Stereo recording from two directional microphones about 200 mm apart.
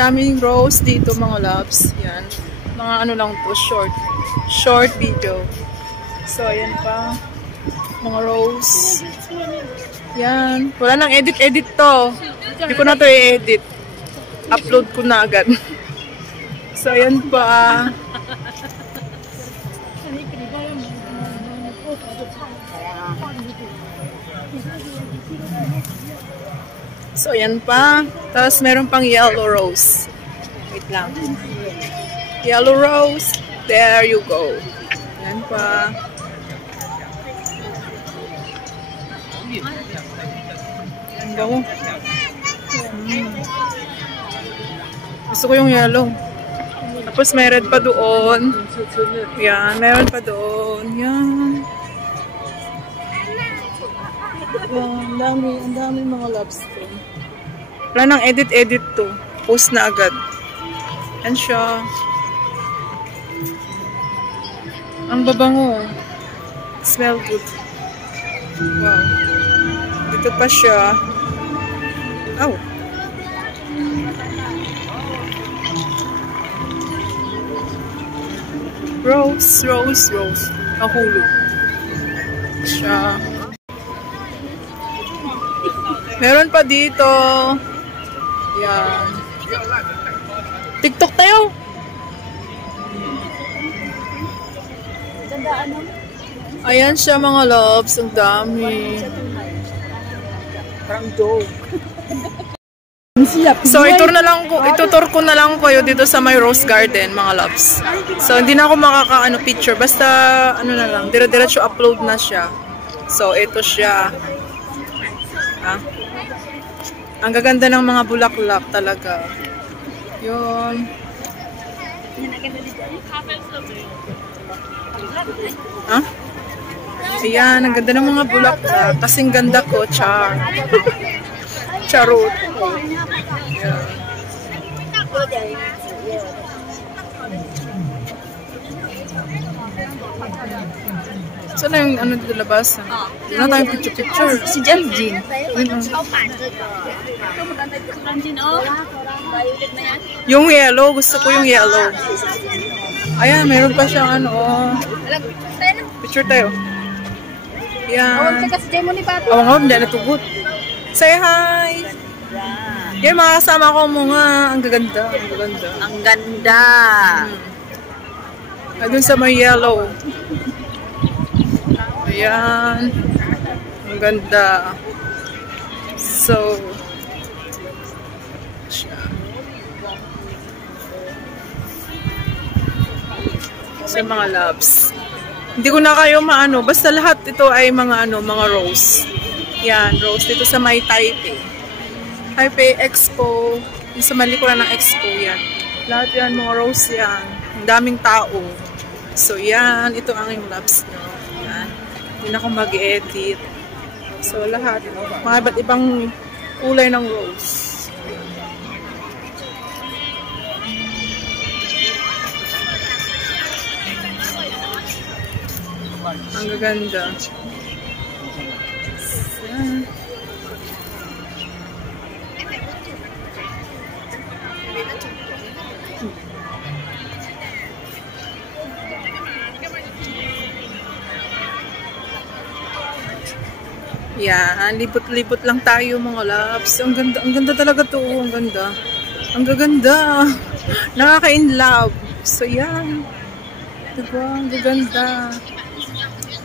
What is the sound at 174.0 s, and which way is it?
Speech, 10° left (ahead or behind).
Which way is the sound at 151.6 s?
30° left (ahead or behind).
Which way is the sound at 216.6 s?
5° left (ahead or behind).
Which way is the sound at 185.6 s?
5° left (ahead or behind).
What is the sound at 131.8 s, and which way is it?
Speech, 15° left (ahead or behind).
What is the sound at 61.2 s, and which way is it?
Speech, 10° left (ahead or behind).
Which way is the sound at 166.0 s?
20° right (ahead or behind).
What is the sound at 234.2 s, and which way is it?
Speech, 10° left (ahead or behind).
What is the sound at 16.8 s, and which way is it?
Speech, 15° left (ahead or behind).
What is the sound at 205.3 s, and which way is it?
A man's voice, 25° left (ahead or behind).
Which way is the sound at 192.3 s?
10° left (ahead or behind).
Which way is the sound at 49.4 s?
10° right (ahead or behind).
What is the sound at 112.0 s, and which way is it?
Speech, 10° left (ahead or behind).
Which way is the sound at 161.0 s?
15° left (ahead or behind).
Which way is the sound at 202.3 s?
5° left (ahead or behind).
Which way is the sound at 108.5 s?
5° left (ahead or behind).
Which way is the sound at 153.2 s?
15° left (ahead or behind).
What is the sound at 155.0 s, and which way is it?
Vehicle, 60° right (ahead or behind).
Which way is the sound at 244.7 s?
20° left (ahead or behind).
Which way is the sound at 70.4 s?
15° left (ahead or behind).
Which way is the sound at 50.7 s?
25° right (ahead or behind).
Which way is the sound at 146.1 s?
45° right (ahead or behind).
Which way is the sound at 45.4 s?
15° left (ahead or behind).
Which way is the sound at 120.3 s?
15° left (ahead or behind).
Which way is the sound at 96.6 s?
25° left (ahead or behind).